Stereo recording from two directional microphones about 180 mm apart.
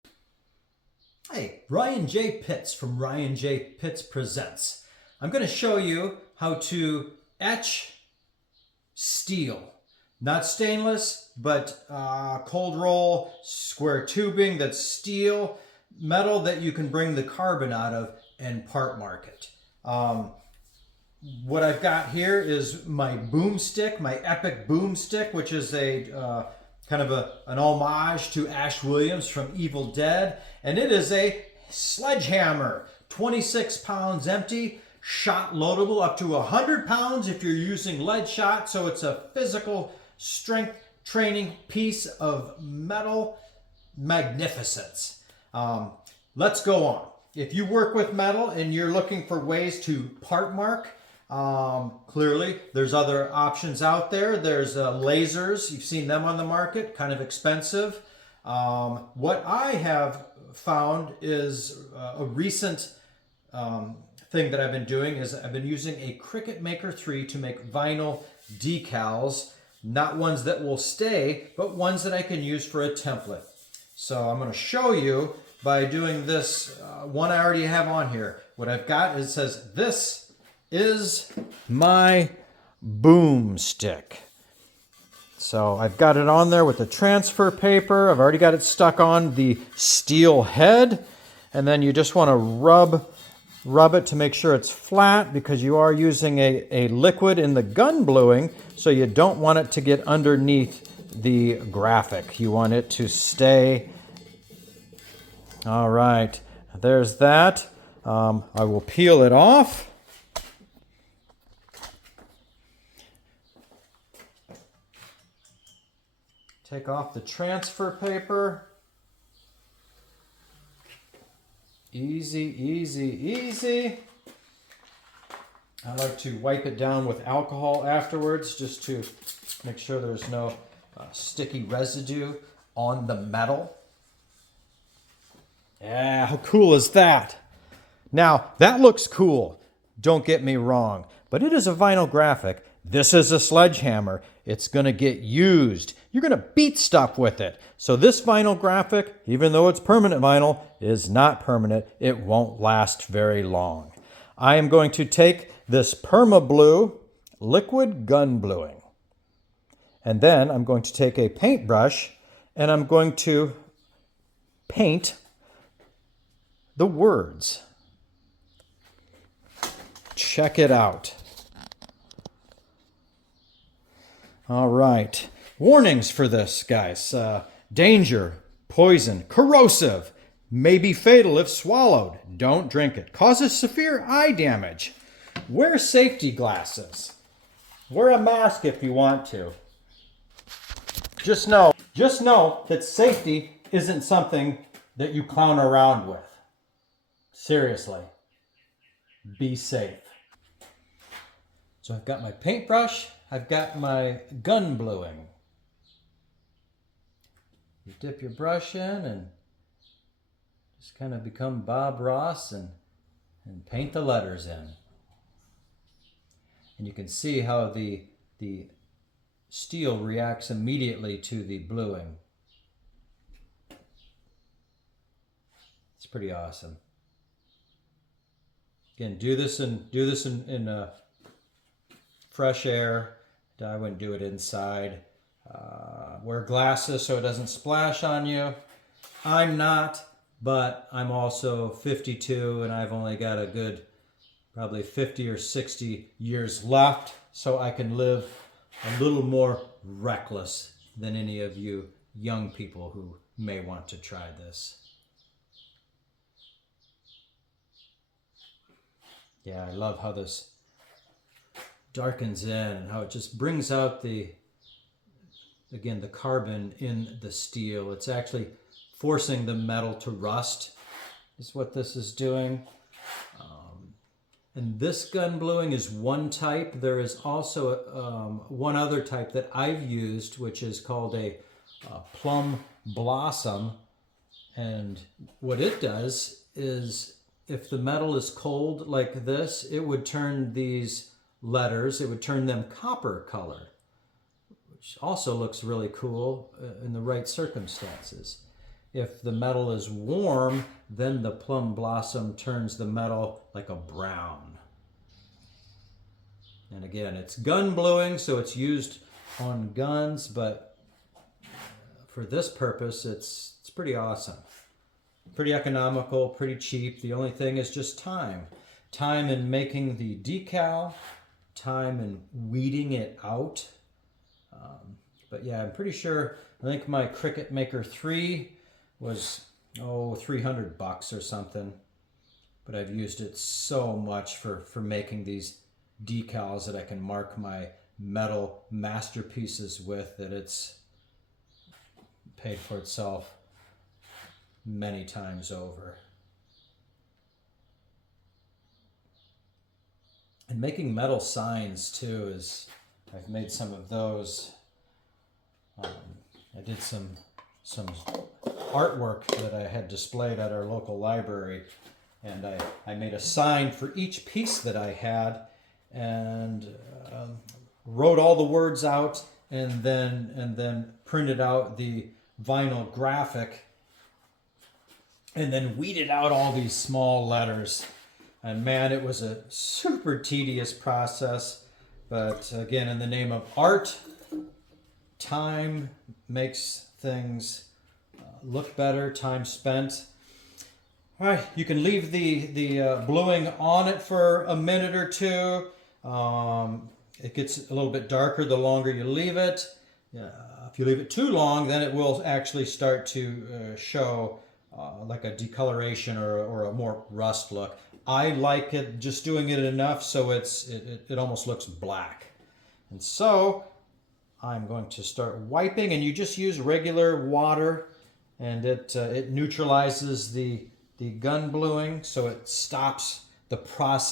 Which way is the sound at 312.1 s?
30° left (ahead or behind).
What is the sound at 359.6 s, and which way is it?
Speech, 35° left (ahead or behind).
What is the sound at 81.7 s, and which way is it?
Speech, 50° left (ahead or behind).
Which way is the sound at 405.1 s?
35° left (ahead or behind).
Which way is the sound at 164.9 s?
15° left (ahead or behind).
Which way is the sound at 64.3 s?
25° left (ahead or behind).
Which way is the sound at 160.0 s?
15° left (ahead or behind).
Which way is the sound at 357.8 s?
15° right (ahead or behind).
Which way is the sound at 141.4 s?
15° left (ahead or behind).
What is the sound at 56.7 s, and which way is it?
Speech, 25° left (ahead or behind).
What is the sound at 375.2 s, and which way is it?
Speech, 35° left (ahead or behind).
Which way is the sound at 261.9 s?
30° left (ahead or behind).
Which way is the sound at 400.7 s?
35° left (ahead or behind).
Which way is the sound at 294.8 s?
30° left (ahead or behind).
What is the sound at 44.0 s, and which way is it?
A man's voice, 25° left (ahead or behind).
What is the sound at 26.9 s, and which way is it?
A man's voice, 25° left (ahead or behind).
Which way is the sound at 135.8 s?
30° left (ahead or behind).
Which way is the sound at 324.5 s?
30° left (ahead or behind).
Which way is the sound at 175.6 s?
65° left (ahead or behind).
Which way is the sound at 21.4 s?
25° left (ahead or behind).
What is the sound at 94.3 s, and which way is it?
Speech, 15° left (ahead or behind).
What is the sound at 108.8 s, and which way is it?
Speech, 40° left (ahead or behind).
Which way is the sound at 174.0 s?
15° left (ahead or behind).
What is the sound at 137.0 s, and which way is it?
Speech, 35° left (ahead or behind).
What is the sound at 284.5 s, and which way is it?
Speech, 30° left (ahead or behind).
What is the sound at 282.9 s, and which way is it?
Speech, 30° left (ahead or behind).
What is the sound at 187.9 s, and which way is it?
Speech, 35° left (ahead or behind).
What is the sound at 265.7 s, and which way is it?
Speech, 30° left (ahead or behind).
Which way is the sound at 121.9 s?
30° left (ahead or behind).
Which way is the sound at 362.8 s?
35° left (ahead or behind).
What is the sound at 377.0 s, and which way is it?
Speech, 35° left (ahead or behind).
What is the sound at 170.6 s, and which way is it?
Speech, 30° left (ahead or behind).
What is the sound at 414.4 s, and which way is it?
Speech, 35° left (ahead or behind).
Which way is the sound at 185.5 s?
40° left (ahead or behind).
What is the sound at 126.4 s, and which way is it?
Speech, 25° left (ahead or behind).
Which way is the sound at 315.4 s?
35° left (ahead or behind).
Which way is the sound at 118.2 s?
25° left (ahead or behind).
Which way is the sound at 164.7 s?
15° left (ahead or behind).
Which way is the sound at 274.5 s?
30° left (ahead or behind).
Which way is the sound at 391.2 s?
35° left (ahead or behind).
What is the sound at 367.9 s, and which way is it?
Speech, 35° left (ahead or behind).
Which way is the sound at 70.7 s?
25° left (ahead or behind).